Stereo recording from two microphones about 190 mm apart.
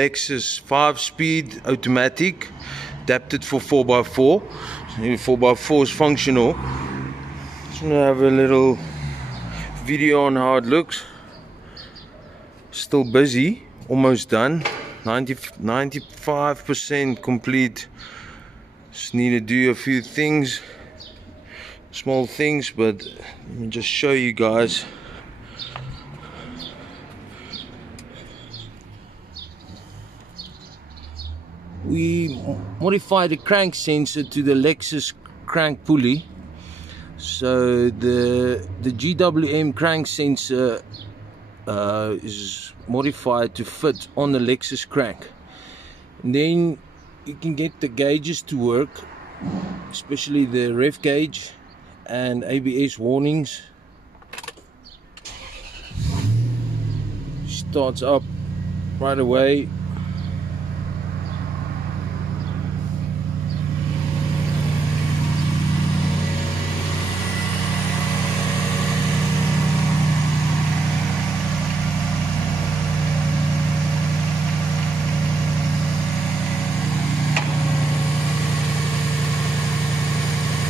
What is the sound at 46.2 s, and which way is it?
Speech, 30° right (ahead or behind).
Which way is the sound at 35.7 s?
30° right (ahead or behind).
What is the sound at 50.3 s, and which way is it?
Speech, 35° right (ahead or behind).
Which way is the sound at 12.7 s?
Centre (ahead or behind).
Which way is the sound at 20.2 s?
Centre (ahead or behind).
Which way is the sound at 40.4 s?
30° right (ahead or behind).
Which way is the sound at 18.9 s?
5° left (ahead or behind).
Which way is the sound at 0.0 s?
5° left (ahead or behind).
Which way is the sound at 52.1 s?
35° right (ahead or behind).